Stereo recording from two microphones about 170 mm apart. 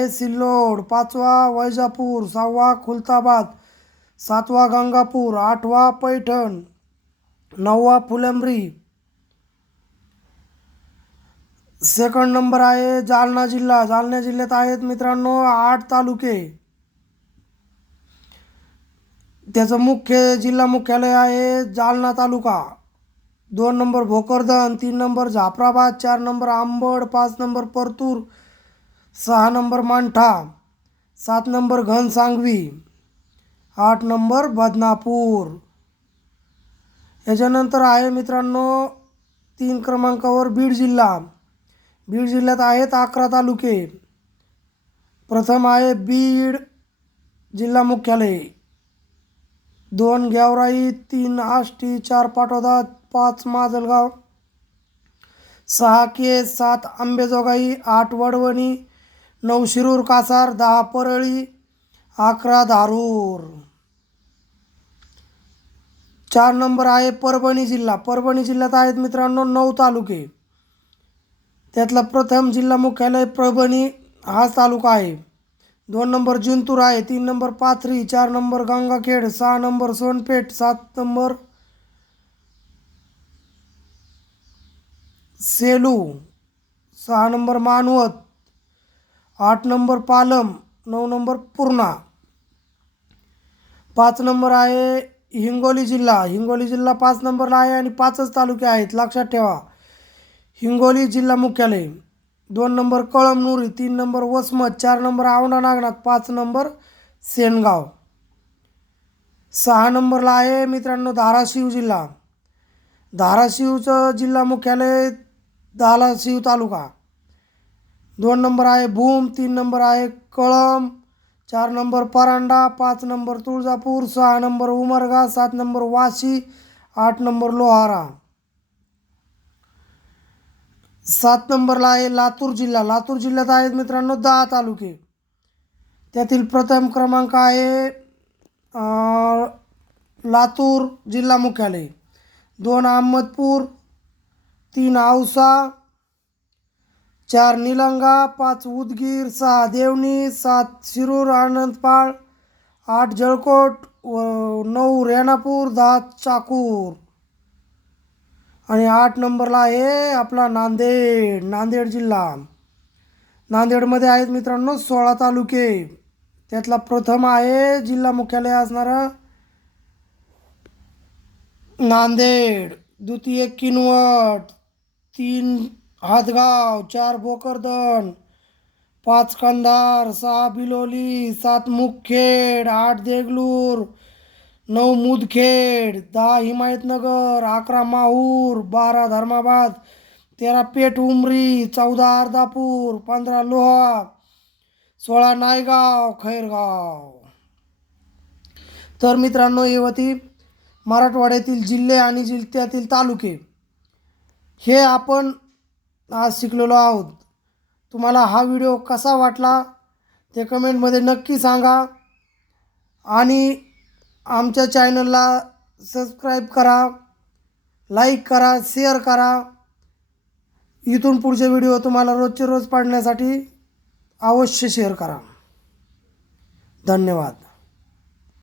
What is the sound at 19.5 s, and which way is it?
Speech, 15° left (ahead or behind).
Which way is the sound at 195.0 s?
35° left (ahead or behind).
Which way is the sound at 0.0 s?
20° left (ahead or behind).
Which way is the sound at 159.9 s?
20° left (ahead or behind).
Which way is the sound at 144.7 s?
20° left (ahead or behind).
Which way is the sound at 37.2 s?
20° left (ahead or behind).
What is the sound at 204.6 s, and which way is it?
Speech, 25° left (ahead or behind).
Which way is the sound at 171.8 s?
25° left (ahead or behind).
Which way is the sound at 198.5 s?
30° left (ahead or behind).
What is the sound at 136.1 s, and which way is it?
Speech, 20° left (ahead or behind).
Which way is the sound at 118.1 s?
20° left (ahead or behind).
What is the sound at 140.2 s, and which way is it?
Speech, 20° left (ahead or behind).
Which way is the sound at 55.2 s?
20° left (ahead or behind).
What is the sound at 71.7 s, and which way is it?
Speech, 20° left (ahead or behind).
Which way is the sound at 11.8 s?
15° left (ahead or behind).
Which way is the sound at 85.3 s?
20° left (ahead or behind).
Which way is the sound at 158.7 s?
20° left (ahead or behind).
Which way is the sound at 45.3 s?
20° left (ahead or behind).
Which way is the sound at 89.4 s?
20° left (ahead or behind).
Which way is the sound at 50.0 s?
15° left (ahead or behind).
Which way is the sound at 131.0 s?
20° left (ahead or behind).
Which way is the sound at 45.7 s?
20° left (ahead or behind).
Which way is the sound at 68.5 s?
20° left (ahead or behind).